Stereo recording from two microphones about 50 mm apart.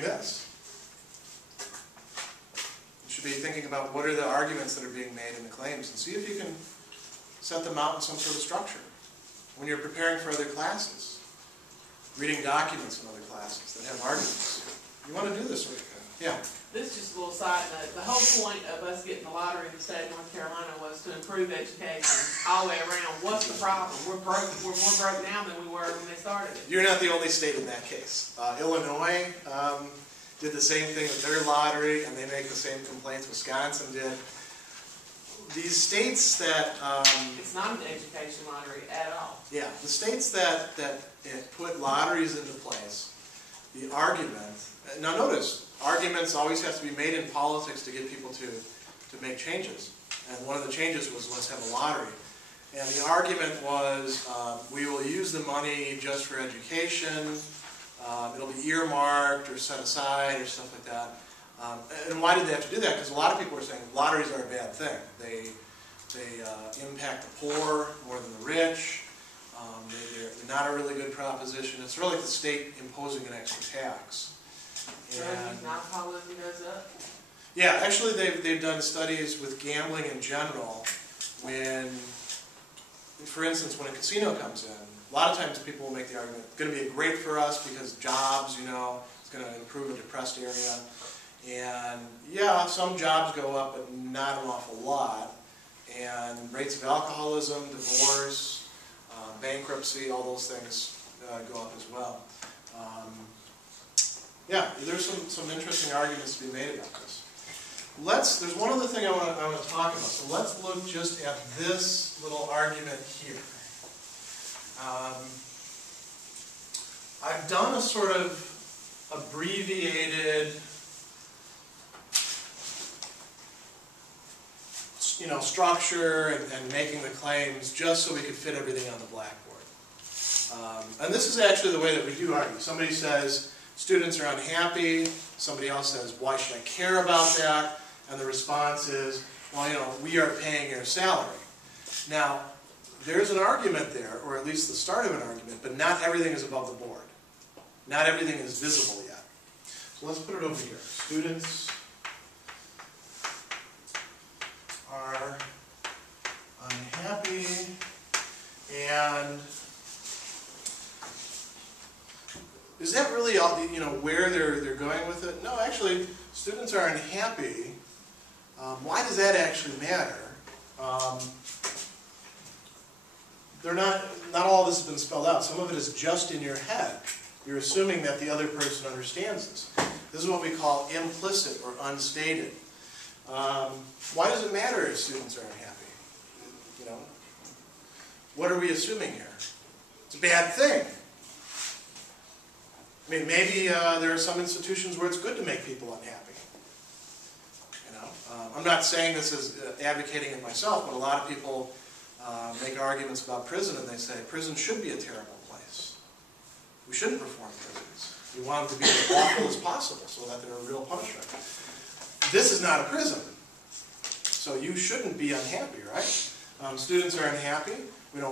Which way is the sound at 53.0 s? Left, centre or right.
Centre.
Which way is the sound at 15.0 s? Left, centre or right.
Centre.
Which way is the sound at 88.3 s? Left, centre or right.
Centre.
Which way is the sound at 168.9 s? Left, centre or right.
Centre.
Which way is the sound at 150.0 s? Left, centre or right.
Centre.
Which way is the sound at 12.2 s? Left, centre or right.
Centre.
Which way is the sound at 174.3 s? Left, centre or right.
Centre.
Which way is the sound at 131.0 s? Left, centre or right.
Centre.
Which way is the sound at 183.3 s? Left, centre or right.
Left.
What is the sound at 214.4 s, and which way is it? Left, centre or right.
Speech, centre.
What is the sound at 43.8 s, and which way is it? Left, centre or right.
A man's voice, centre.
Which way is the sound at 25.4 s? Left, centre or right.
Centre.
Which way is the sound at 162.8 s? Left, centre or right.
Centre.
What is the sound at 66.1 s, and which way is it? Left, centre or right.
A man's voice, centre.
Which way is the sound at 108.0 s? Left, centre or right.
Centre.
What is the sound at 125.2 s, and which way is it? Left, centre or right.
A man's voice, centre.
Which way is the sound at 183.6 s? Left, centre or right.
Centre.